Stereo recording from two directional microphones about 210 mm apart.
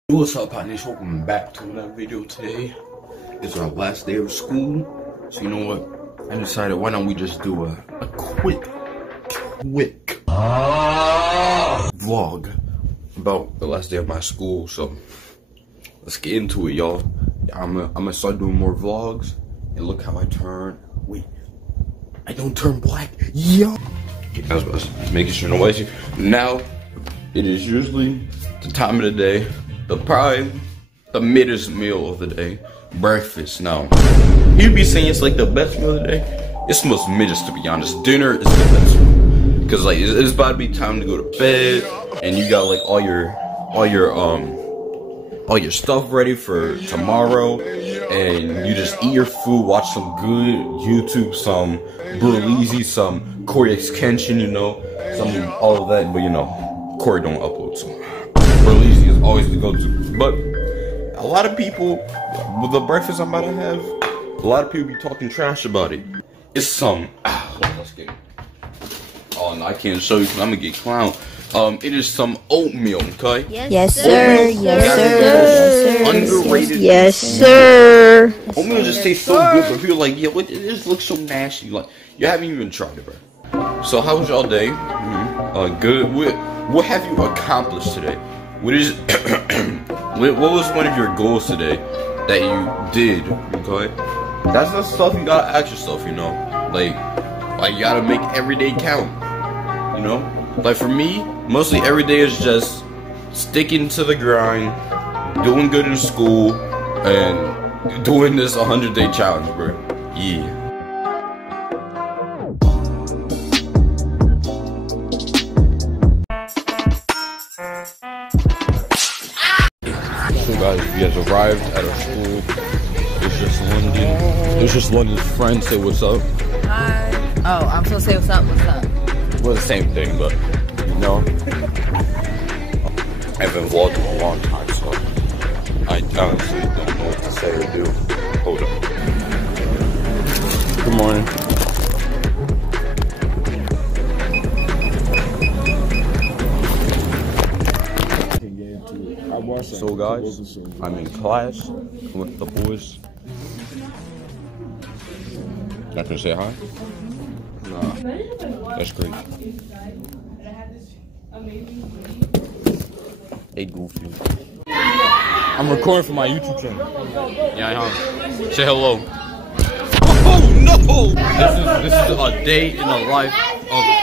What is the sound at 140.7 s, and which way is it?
Music, centre (ahead or behind).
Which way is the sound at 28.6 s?
5° right (ahead or behind).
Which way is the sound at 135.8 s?
Centre (ahead or behind).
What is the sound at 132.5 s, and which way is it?
Music, centre (ahead or behind).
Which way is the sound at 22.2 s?
Centre (ahead or behind).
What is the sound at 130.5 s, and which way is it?
Music, centre (ahead or behind).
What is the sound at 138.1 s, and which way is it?
Music, centre (ahead or behind).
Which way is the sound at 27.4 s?
25° right (ahead or behind).